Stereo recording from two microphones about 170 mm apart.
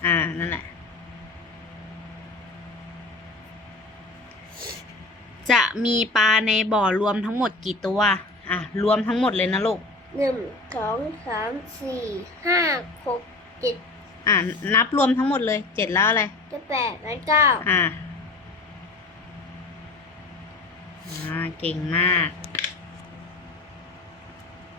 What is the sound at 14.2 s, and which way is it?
Speech, 15° left (ahead or behind).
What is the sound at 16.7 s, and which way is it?
A child's voice, 20° right (ahead or behind).